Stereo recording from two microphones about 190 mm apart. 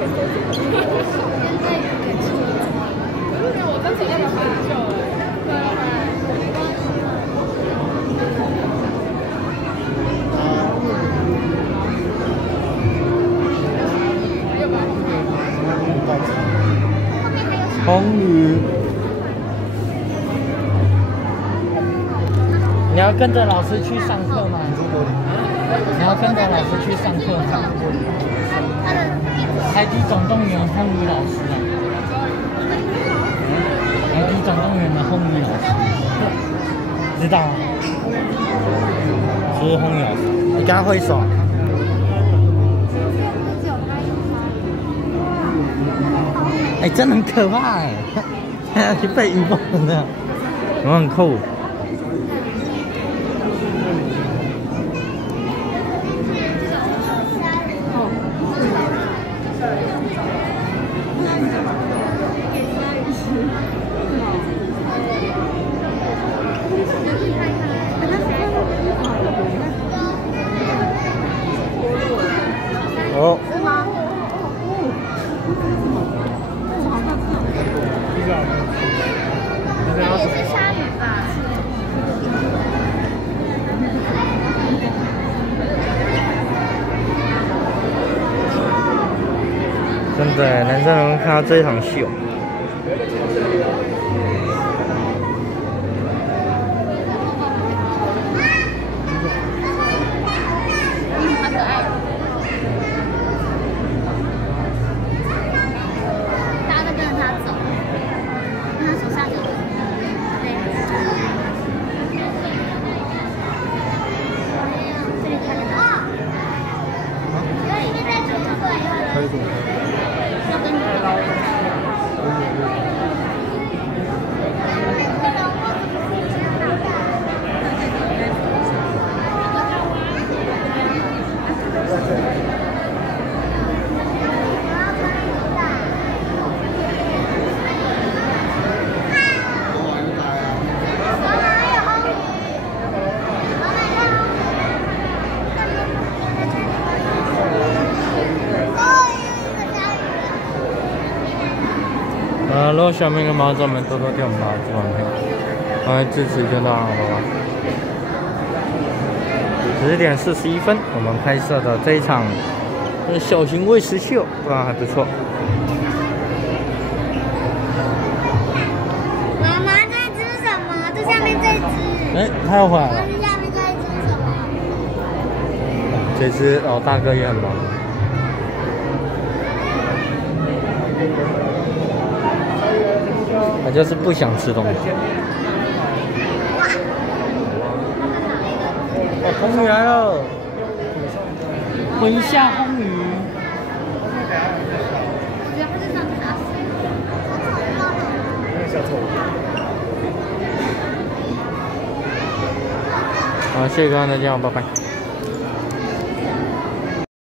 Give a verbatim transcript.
我真体验了很久了。红鱼，你要跟着老师去上课吗？你要跟着老师去上课吗？海底总动员红鱼老师啊，海底总动员的红鱼老师，知道吗？是红鱼老师，你跟他挥手。 哎、欸，真的很可怕哎、欸！去被鱼蹦的，我很酷。哦。 是鲨鱼吧？真的，男生能看到这一场秀。好可爱。大家都跟着他走，看他手上有。 呃，如果下面跟妈妈们多多给我们爸这款票，然后支持就到好吧。十点四十一分，我们拍摄的这一场是小型喂食秀，啊，还不错。妈妈这只什么？这下面这只。哎，它又回来了。这下面这只什么？这只老大哥也很忙。 他就是不想吃东西。哦，红鱼来了！回下红鱼。我觉得他是上去拿水。小丑。好，谢谢各位大家，拜拜。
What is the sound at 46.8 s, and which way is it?
Speech, 15° left (ahead or behind).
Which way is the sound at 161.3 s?
15° left (ahead or behind).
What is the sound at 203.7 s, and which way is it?
Speech, 20° left (ahead or behind).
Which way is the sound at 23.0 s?
35° left (ahead or behind).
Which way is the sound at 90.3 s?
15° left (ahead or behind).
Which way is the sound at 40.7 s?
20° left (ahead or behind).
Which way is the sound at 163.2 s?
30° left (ahead or behind).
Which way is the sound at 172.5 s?
25° left (ahead or behind).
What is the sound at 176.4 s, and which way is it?
Speech, 15° left (ahead or behind).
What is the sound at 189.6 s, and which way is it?
Speech, 15° left (ahead or behind).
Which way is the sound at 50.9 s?
10° left (ahead or behind).